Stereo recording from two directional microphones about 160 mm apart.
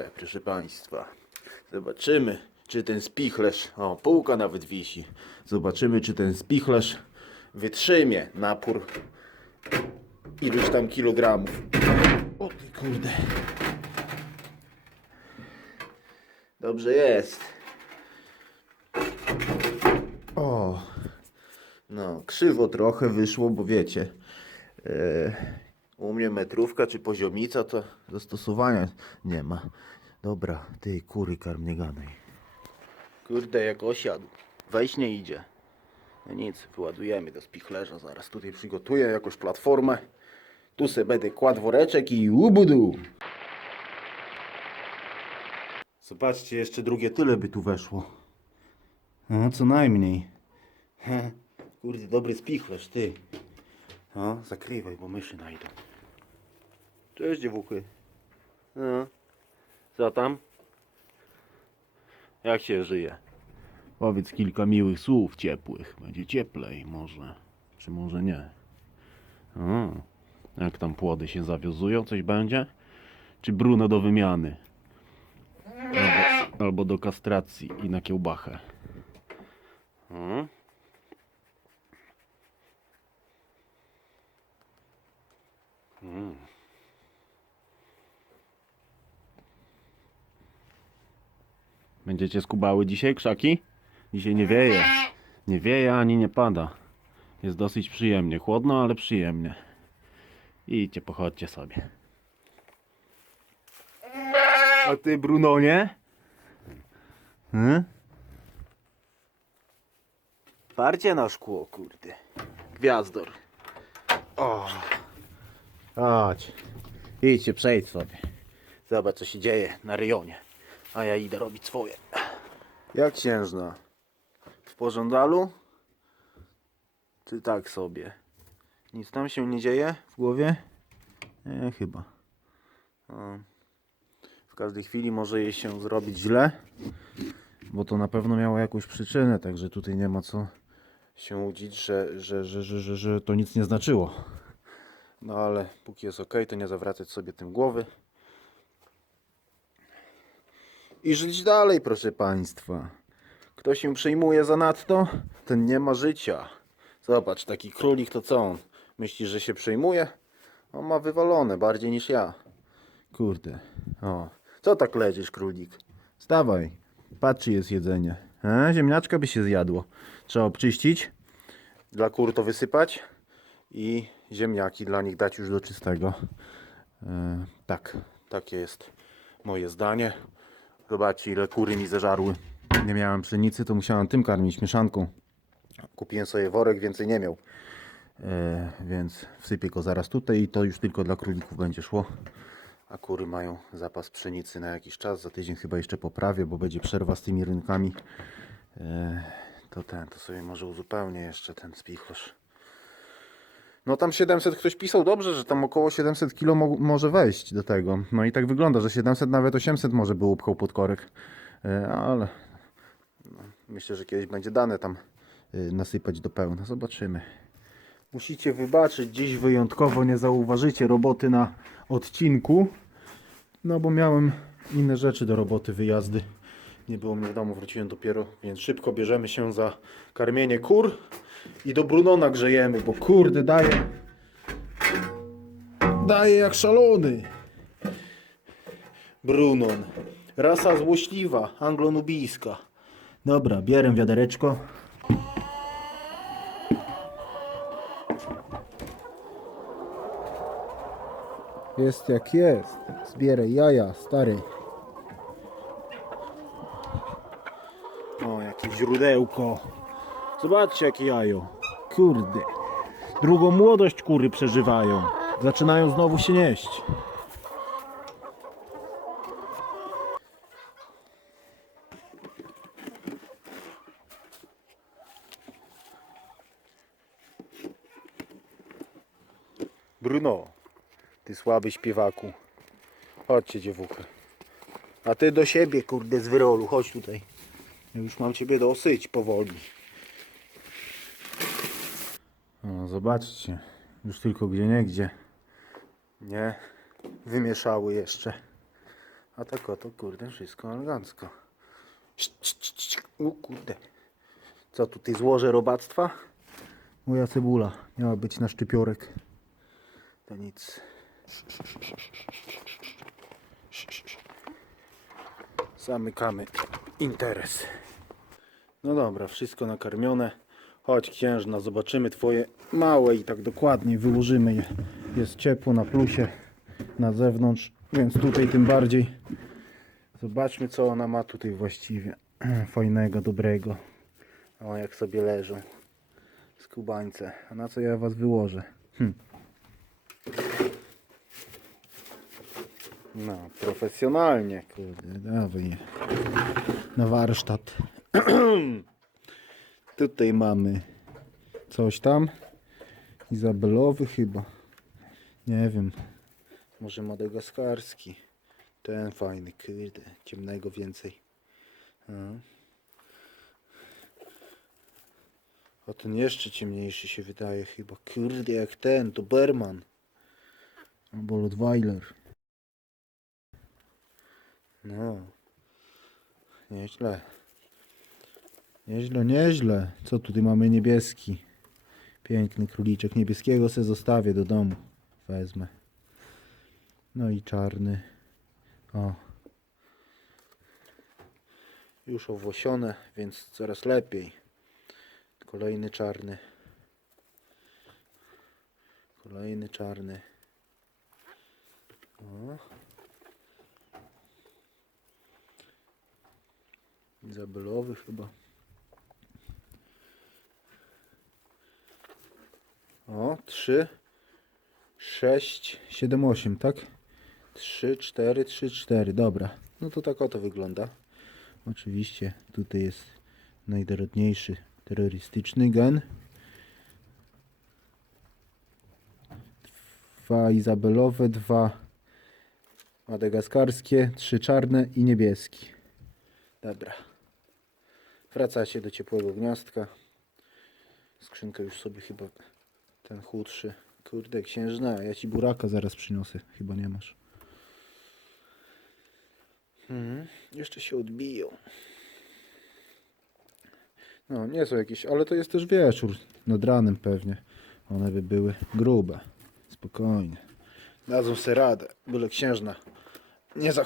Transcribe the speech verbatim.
Proszę Państwa, zobaczymy, czy ten spichlerz, o, półka nawet wisi, zobaczymy, czy ten spichlerz wytrzymie napór iluś tam kilogramów. O ty kurde. Dobrze jest. O, no krzywo trochę wyszło, bo wiecie, yy, u mnie metrówka czy poziomica to zastosowania nie ma. Dobra, ty kury karm nie gadaj. Kurde, jak osiadł. Wejść nie idzie. No nic, wyładujemy do spichlerza zaraz. Tutaj przygotuję jakąś platformę. Tu sobie będę kładł woreczek i łubudu. Zobaczcie, jeszcze drugie tyle by tu weszło. No, co najmniej. Kurde, dobry spichlerz, ty. No, zakrywaj, bo myszy najdą. Cześć, dziewuchy. No. Co tam? Jak się żyje? Powiedz kilka miłych słów ciepłych. Będzie cieplej może. Czy może nie? O, jak tam płody się zawiązują? Coś będzie? Czy Bruno do wymiany? Albo, albo do kastracji i na kiełbachę. O. Mm. Będziecie skubały dzisiaj krzaki? Dzisiaj nie wieje. Nie wieje ani nie pada. Jest dosyć przyjemnie. Chłodno, ale przyjemnie. Idźcie, pochodźcie sobie. A ty, Brunonie? Hmm? Parcie na szkło, kurde. Gwiazdor. O. Chodź. Idźcie, przejdź sobie. Zobacz, co się dzieje na rejonie. A ja idę robić swoje. Jak księżna? W pożądalu? Ty tak sobie. Nic tam się nie dzieje w głowie? Nie, chyba. O. W każdej chwili może jej się zrobić źle. Bo to na pewno miało jakąś przyczynę. Także tutaj nie ma co się łudzić, że, że, że, że, że, że to nic nie znaczyło. No ale póki jest ok, to nie zawracać sobie tym głowy. I żyć dalej, proszę Państwa. Kto się przejmuje zanadto, ten nie ma życia. Zobacz, taki królik to co on? Myśli, że się przejmuje? On ma wywalone bardziej niż ja. Kurde. O. Co tak leżysz, królik? Wstawaj. Patrz, czy jest jedzenie. E? Ziemniaczka by się zjadło. Trzeba obczyścić. Dla kur to wysypać. I ziemniaki dla nich dać już do czystego. E, tak. Takie jest moje zdanie. Zobaczcie, ile kury mi zeżarły. Nie miałem pszenicy, to musiałem tym karmić, mieszanką. Kupiłem sobie worek, więcej nie miał. E, więc wsypię go zaraz tutaj i to już tylko dla królików będzie szło. A kury mają zapas pszenicy na jakiś czas. Za tydzień chyba jeszcze poprawię, bo będzie przerwa z tymi rynkami. E, to ten, to sobie może uzupełnię jeszcze ten spichlerz. No tam siedemset, ktoś pisał dobrze, że tam około siedemset kilo mo może wejść do tego. No i tak wygląda, że siedemset, nawet osiemset może by upchał pod korek. E, ale no, myślę, że kiedyś będzie dane tam y, nasypać do pełna. Zobaczymy. Musicie wybaczyć, dziś wyjątkowo nie zauważycie roboty na odcinku. No bo miałem inne rzeczy do roboty, wyjazdy. Nie było mnie w domu, wróciłem dopiero, więc szybko bierzemy się za karmienie kur. I do Brunona grzejemy, bo kurde daje Daje jak szalony. Brunon. Rasa złośliwa, anglonubijska. Dobra, bierę wiadereczko. Jest jak jest. Zbieraj jaja, stary. O, jakie źródełko. Zobaczcie jakie jajo. Kurde. Drugą młodość kury przeżywają. Zaczynają znowu się nieść. Bruno, ty słaby śpiewaku. Chodźcie, dziewuchy. A ty do siebie, kurde, z wyrolu. Chodź tutaj. Ja już mam ciebie dosyć powoli. No, zobaczcie. Już tylko gdzieniegdzie nie wymieszały jeszcze. A tak oto, kurde, wszystko elegancko. O kurde. Co tutaj złożę robactwa? Moja cebula miała być na szczypiorek. To nic. Zamykamy interes. No dobra, wszystko nakarmione. Chodź księżna, zobaczymy twoje małe i tak dokładnie wyłożymy je. Jest ciepło na plusie, na zewnątrz, więc tutaj tym bardziej. Zobaczmy co ona ma tutaj właściwie fajnego, dobrego. O, jak sobie leżą skubańce. A na co ja was wyłożę? Hm. No, profesjonalnie, kurde, dawaj na warsztat. Tutaj mamy coś tam izabelowy chyba, nie wiem, może madagaskarski, ten fajny, kurde, ciemnego więcej. No. A ten jeszcze ciemniejszy się wydaje chyba, kurde, jak ten, to Berman albo Rottweiler. No, nieźle. Nieźle, nieźle. Co tutaj mamy? Niebieski. Piękny króliczek. Niebieskiego se zostawię do domu. Wezmę. No i czarny. O. Już owłosione, więc coraz lepiej. Kolejny czarny. Kolejny czarny. O. Izabelowy chyba. O, trzy, sześć, siedem, osiem, tak? trzy, cztery, trzy, cztery, dobra. No to tak oto wygląda. Oczywiście tutaj jest najdorodniejszy terrorystyczny gen. Dwa izabelowe, dwa madagaskarskie, trzy czarne i niebieski. Dobra. Wracacie do ciepłego gniazdka. Skrzynkę już sobie chyba ten chudszy. Kurde, księżna, ja ci buraka zaraz przyniosę. Chyba nie masz. Mhm. Jeszcze się odbiją. No, nie są jakieś, ale to jest też wieczór. Nad ranem pewnie. One by były grube. Spokojnie. Dadzą sobie radę. Byle księżna nie, za,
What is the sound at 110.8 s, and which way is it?
Speech, 20° right (ahead or behind).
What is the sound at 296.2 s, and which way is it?
Speech, 15° left (ahead or behind).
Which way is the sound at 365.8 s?
50° left (ahead or behind).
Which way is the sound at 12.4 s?
30° left (ahead or behind).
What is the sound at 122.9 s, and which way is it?
Speech, 25° left (ahead or behind).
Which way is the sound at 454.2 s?
30° left (ahead or behind).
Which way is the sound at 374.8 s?
35° left (ahead or behind).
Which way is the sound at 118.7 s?
20° right (ahead or behind).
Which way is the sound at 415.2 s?
40° left (ahead or behind).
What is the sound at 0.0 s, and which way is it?
Speech, 25° left (ahead or behind).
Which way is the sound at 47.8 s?
30° left (ahead or behind).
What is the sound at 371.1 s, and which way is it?
Speech, 25° left (ahead or behind).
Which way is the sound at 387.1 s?
40° left (ahead or behind).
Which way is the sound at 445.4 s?
50° left (ahead or behind).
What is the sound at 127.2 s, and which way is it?
Speech, 20° left (ahead or behind).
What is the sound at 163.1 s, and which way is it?
Speech, 30° left (ahead or behind).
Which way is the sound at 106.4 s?
5° right (ahead or behind).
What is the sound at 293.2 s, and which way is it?
Speech, 30° left (ahead or behind).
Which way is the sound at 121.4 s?
10° left (ahead or behind).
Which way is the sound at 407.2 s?
35° left (ahead or behind).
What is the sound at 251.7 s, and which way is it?
Speech, 30° left (ahead or behind).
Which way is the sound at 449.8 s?
30° left (ahead or behind).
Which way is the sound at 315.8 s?
25° left (ahead or behind).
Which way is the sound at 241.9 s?
50° left (ahead or behind).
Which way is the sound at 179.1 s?
45° left (ahead or behind).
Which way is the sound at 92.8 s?
5° right (ahead or behind).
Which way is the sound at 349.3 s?
45° left (ahead or behind).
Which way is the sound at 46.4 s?
55° left (ahead or behind).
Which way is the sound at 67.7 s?
20° right (ahead or behind).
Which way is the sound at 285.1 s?
35° left (ahead or behind).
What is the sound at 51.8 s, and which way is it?
Speech, 45° left (ahead or behind).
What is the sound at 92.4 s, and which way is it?
Speech, 10° right (ahead or behind).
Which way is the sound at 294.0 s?
10° left (ahead or behind).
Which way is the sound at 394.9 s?
35° left (ahead or behind).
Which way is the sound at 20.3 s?
30° left (ahead or behind).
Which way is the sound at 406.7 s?
35° left (ahead or behind).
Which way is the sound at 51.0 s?
40° left (ahead or behind).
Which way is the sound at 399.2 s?
35° left (ahead or behind).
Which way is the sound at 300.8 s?
30° left (ahead or behind).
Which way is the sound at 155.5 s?
20° left (ahead or behind).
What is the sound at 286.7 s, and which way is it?
Speech, 35° left (ahead or behind).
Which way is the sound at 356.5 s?
40° left (ahead or behind).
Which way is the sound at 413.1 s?
45° left (ahead or behind).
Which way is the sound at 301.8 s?
30° left (ahead or behind).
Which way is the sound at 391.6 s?
40° left (ahead or behind).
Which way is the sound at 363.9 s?
50° left (ahead or behind).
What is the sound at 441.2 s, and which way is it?
Speech, 30° left (ahead or behind).